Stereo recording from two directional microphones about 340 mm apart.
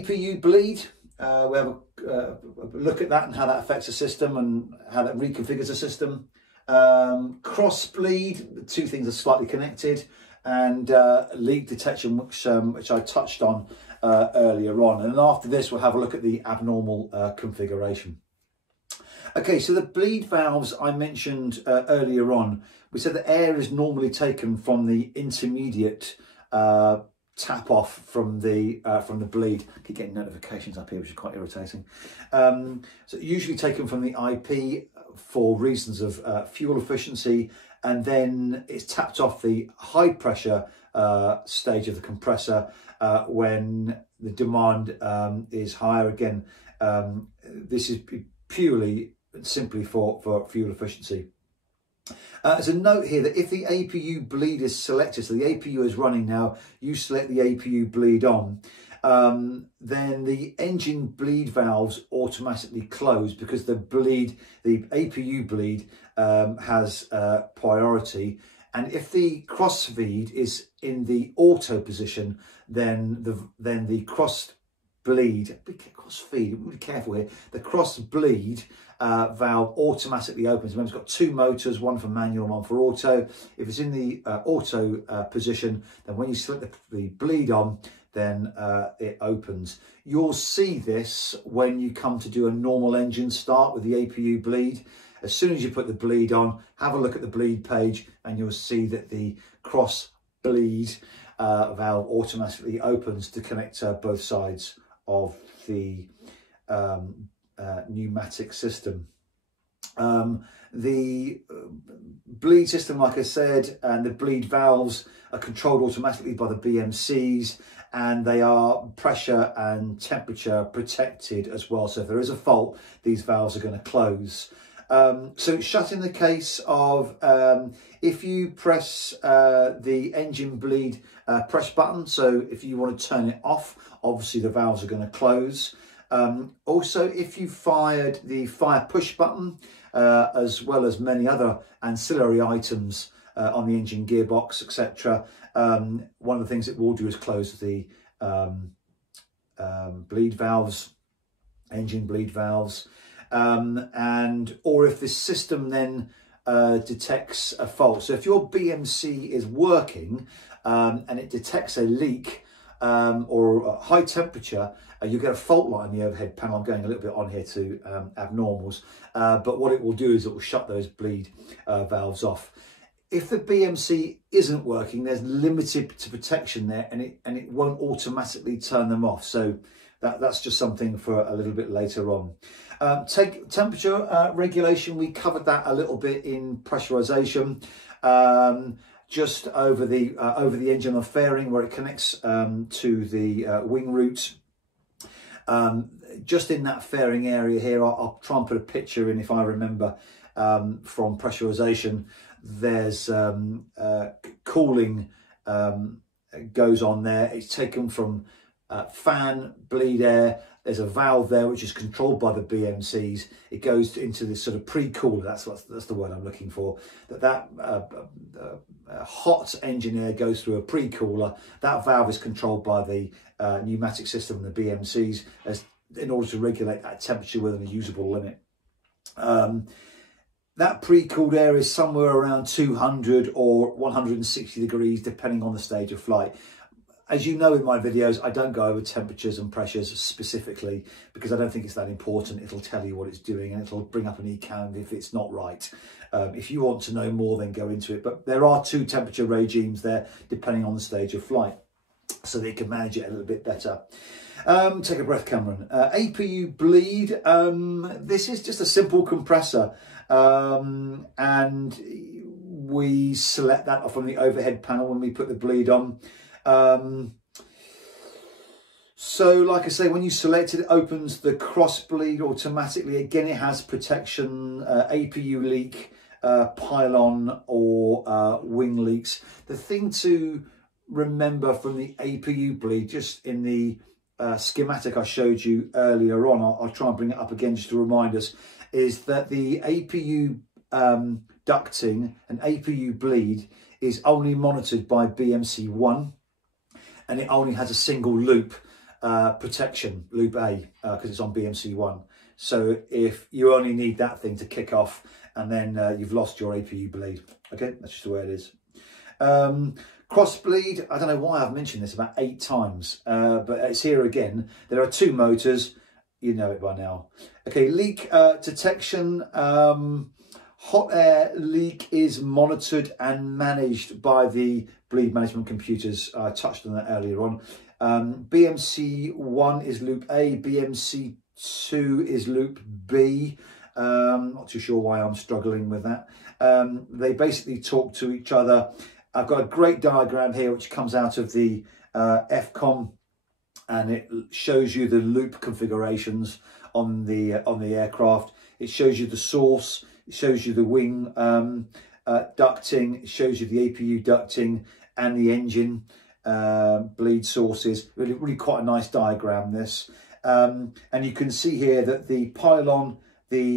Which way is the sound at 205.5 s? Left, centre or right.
Centre.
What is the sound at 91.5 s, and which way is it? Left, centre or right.
Speech, centre.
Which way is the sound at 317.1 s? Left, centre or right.
Centre.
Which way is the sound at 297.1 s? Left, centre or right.
Centre.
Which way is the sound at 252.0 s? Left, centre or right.
Centre.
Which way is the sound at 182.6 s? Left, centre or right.
Centre.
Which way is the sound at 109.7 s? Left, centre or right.
Centre.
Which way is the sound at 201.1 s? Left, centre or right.
Centre.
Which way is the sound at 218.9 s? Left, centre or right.
Centre.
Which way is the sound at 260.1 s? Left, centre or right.
Centre.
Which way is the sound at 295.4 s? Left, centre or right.
Centre.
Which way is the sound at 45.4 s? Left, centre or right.
Centre.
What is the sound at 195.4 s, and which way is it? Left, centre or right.
A man's voice, centre.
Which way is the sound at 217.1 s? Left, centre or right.
Centre.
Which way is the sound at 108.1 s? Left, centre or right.
Centre.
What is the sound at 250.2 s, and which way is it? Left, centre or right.
Speech, centre.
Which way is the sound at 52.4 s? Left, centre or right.
Centre.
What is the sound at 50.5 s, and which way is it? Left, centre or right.
Speech, centre.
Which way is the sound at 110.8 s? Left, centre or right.
Centre.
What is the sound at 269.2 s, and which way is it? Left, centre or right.
Speech, centre.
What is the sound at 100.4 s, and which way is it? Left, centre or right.
Speech, centre.